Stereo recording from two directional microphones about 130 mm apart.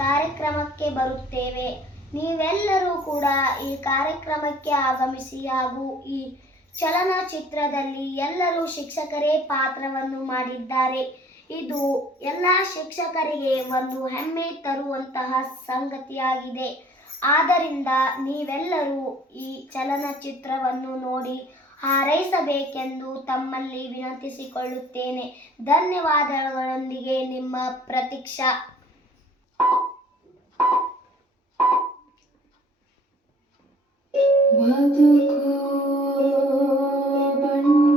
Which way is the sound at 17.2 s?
15° left (ahead or behind).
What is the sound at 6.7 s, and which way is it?
Child singing, 20° left (ahead or behind).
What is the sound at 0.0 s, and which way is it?
Child singing, 15° left (ahead or behind).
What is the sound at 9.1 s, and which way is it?
A child's voice, 20° left (ahead or behind).